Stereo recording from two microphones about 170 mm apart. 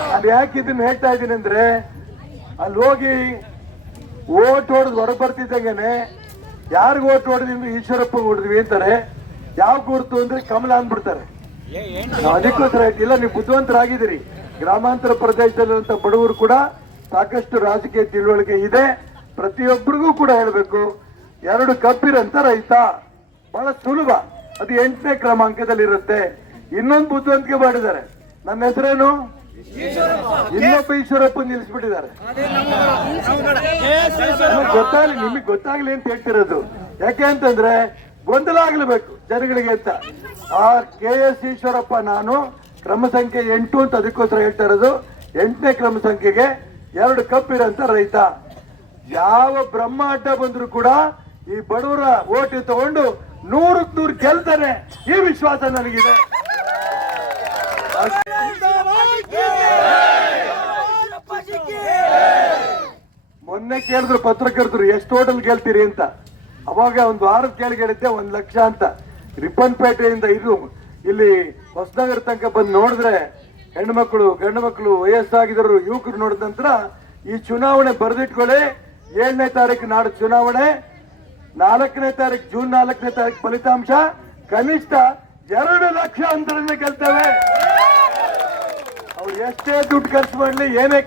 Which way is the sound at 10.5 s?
20° right (ahead or behind).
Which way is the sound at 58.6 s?
60° right (ahead or behind).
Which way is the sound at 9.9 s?
30° right (ahead or behind).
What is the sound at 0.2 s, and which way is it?
Speech, 20° right (ahead or behind).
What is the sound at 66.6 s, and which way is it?
A man's voice, 30° right (ahead or behind).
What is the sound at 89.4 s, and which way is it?
A man's voice, 25° right (ahead or behind).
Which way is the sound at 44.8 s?
30° right (ahead or behind).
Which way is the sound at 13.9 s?
20° right (ahead or behind).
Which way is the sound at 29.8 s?
65° right (ahead or behind).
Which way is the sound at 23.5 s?
20° right (ahead or behind).